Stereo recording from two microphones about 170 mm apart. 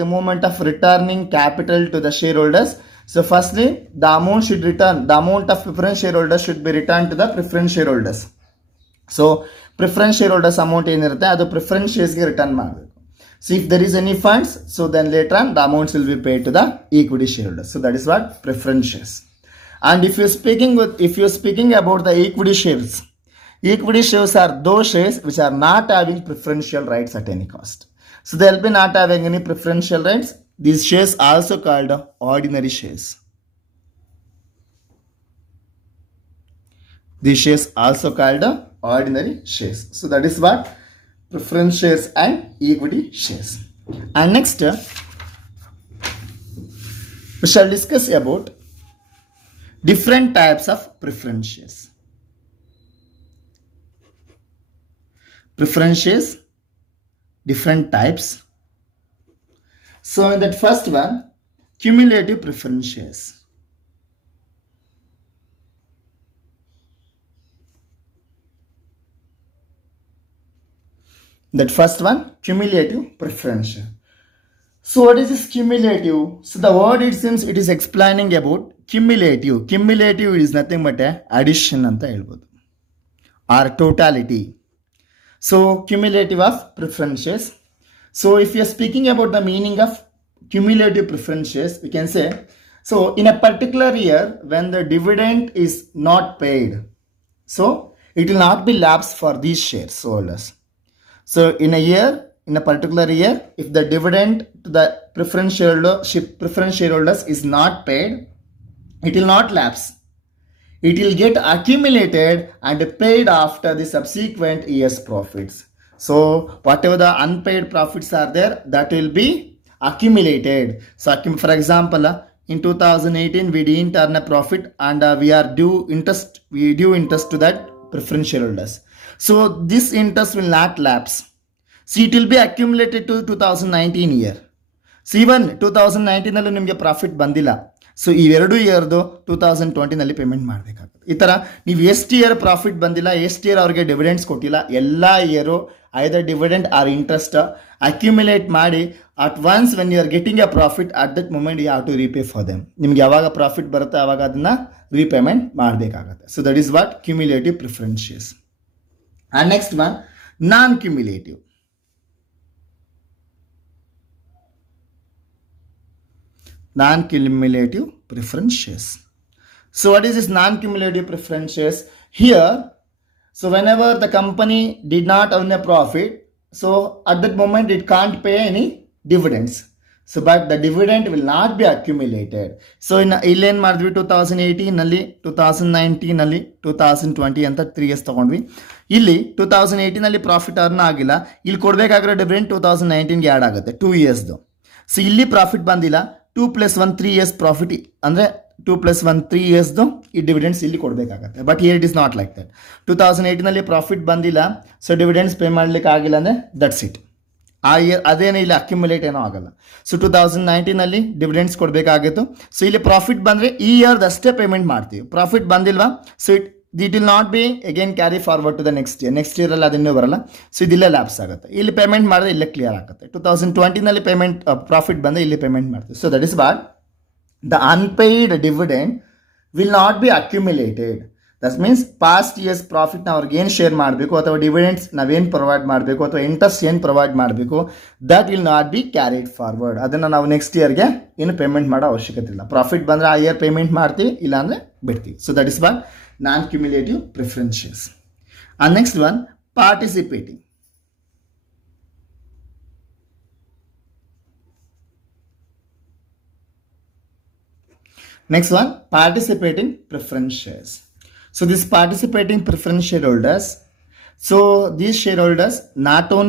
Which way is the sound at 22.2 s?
35° right (ahead or behind).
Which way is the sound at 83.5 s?
65° right (ahead or behind).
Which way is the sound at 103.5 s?
25° right (ahead or behind).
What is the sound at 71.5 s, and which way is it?
Speech, 40° right (ahead or behind).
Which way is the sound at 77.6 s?
50° right (ahead or behind).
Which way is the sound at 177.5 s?
50° right (ahead or behind).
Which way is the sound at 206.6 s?
60° right (ahead or behind).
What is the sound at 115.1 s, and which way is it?
Speech, 15° right (ahead or behind).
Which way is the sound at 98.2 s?
40° right (ahead or behind).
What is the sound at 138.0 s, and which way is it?
Speech, 65° right (ahead or behind).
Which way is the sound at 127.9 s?
45° right (ahead or behind).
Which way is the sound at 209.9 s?
50° right (ahead or behind).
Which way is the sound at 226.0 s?
30° right (ahead or behind).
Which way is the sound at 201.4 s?
60° right (ahead or behind).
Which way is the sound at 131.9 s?
65° right (ahead or behind).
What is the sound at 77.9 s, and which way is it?
Speech, 75° right (ahead or behind).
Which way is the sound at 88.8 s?
40° right (ahead or behind).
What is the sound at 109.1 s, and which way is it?
Speech, 45° right (ahead or behind).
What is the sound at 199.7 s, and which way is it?
Speech, 55° right (ahead or behind).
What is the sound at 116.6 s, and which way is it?
Speech, 50° right (ahead or behind).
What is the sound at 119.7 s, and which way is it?
Speech, 40° right (ahead or behind).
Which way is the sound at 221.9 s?
55° right (ahead or behind).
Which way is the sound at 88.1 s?
45° right (ahead or behind).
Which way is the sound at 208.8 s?
40° right (ahead or behind).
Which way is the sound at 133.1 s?
65° right (ahead or behind).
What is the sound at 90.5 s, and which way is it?
Speech, 50° right (ahead or behind).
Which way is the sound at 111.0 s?
45° right (ahead or behind).